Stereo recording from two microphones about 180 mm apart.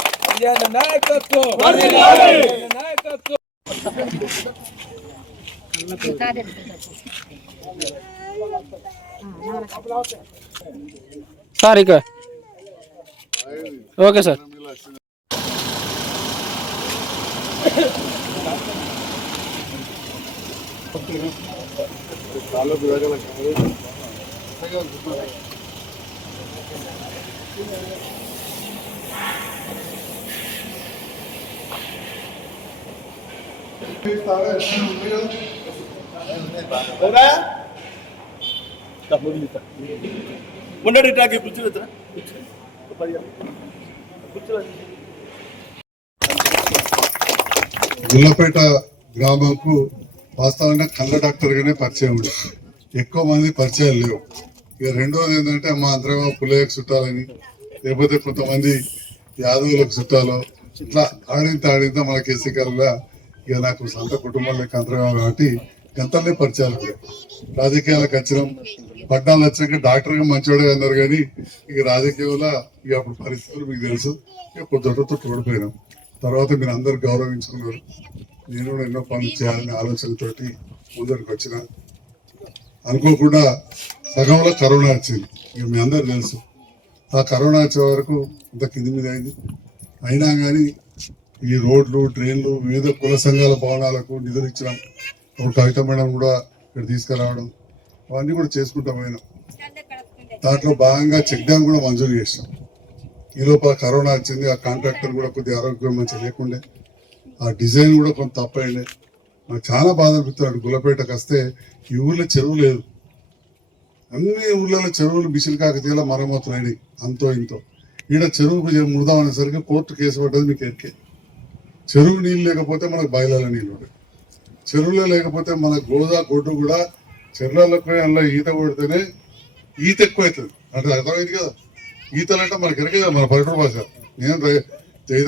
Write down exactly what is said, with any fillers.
నాయకత్వం నాయకత్వం సార్ ఇక ఓకే సార్ ఉండండి ఇట్లాగే కూర్చోవచ్చా గుల్లపేట గ్రామంకు వాస్తవంగా కళ్ళ డాక్టర్ గానే పరిచయం ఉంది, ఎక్కువ మంది పరిచయాలు లేవు. ఇక రెండోది ఏంటంటే మా అందరం పుల్లయ్యకు చుట్టాలని, లేకపోతే కొంతమంది యాదవులకు చుట్టాలో ఇట్లా ఆడింత ఆడింత మన కేసీకల్లా ఇక నాకు సొంత కుటుంబాలకు అందరం కాబట్టి గంతలనే పరిచయాలు లేవు. రాజకీయాలకు వచ్చినాం, పట్నాలు వచ్చాక డాక్టర్గా మంచివాడే అన్నారు కానీ ఇక రాజకీయంలో ఇక అప్పుడు పరిస్థితులు మీకు తెలుసు, ఇక పొద్దుతో తోడిపోయినాం. తర్వాత మీరు అందరు గౌరవించుకున్నారు, నేను కూడా ఎన్నో పనులు చేయాలనే ఆలోచనతోటి ముందరికి వచ్చిన. అనుకోకుండా సగంలో కరోనా వచ్చింది, ఇక మీ అందరు తెలుసు. ఆ కరోనా వచ్చే వరకు ఇంత కింది మీద అయింది. అయినా కానీ ఈ రోడ్లు ట్రైన్లు వివిధ కుల సంఘాల భవనాలకు నిధులు ఇచ్చినాం. అప్పుడు కవిత మేడం కూడా ఇక్కడ తీసుకురావడం అవన్నీ కూడా చేసుకుంటాం. పోయినాం దాంట్లో భాగంగా చెక్ డ్యామ్ కూడా మంజూరు చేసినాం. ఈ లోపల కరోనా వచ్చింది, ఆ కాంట్రాక్టర్ కూడా కొద్దిగా ఆరోగ్యం మంచిగా లేకుండే, ఆ డిజైన్ కూడా కొంత తప్పైండే. నాకు చాలా బాధ అనిపిస్తున్నాడు. గుల్లపేటకు వస్తే ఈ ఊర్లో చెరువు లేదు, అన్ని ఊర్లలో చెరువులు బిసిలు కాకతీయలో మరమ్మతులు అంతో ఇంతో. ఈడ చెరువుకు ముడదాం అనేసరికి కోర్టు కేసు పడ్డది మీకు ఎక్కే. చెరువు నీళ్ళు లేకపోతే మనకు బయలాల నీళ్ళు ఉంటాయి, చెరువులో లేకపోతే మన గోదా గొడ్డు కూడా చెరువులకు అలా ఈత కొడితేనే ఈత ఎక్కువ అవుతుంది అంటే అర్థమైంది కదా. ఈతలంటే మనకి ఎరగదా మన పల్లెటూరు భాష. నేను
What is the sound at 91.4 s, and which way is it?
A man's voice, 50° right (ahead or behind).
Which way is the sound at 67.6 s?
50° right (ahead or behind).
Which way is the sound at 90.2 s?
50° right (ahead or behind).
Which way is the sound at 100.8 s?
55° right (ahead or behind).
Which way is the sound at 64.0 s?
40° right (ahead or behind).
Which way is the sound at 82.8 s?
55° right (ahead or behind).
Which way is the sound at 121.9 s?
50° right (ahead or behind).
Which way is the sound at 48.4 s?
55° right (ahead or behind).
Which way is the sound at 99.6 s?
65° left (ahead or behind).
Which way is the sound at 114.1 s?
55° right (ahead or behind).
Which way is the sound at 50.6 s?
55° right (ahead or behind).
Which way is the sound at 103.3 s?
55° right (ahead or behind).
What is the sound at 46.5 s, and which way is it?
Sewing machine, 45° right (ahead or behind).